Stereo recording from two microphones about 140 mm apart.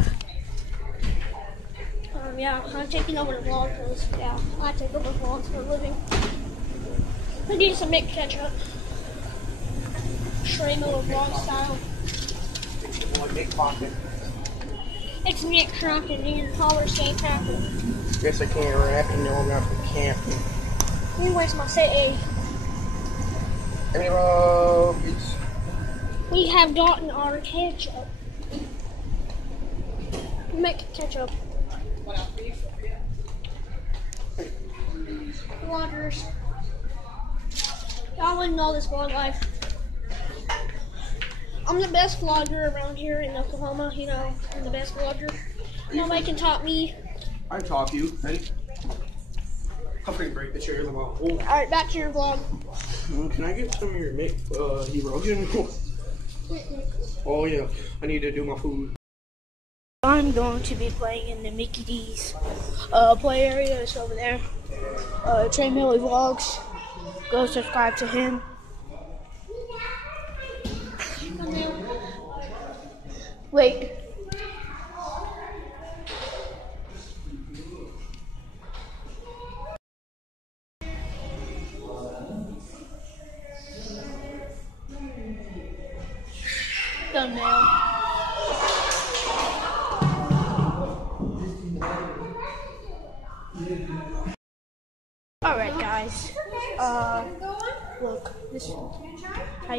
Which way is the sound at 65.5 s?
30° left (ahead or behind).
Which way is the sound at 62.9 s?
5° right (ahead or behind).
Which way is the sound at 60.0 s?
20° right (ahead or behind).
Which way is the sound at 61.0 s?
10° right (ahead or behind).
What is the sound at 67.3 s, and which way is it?
Speech, 10° right (ahead or behind).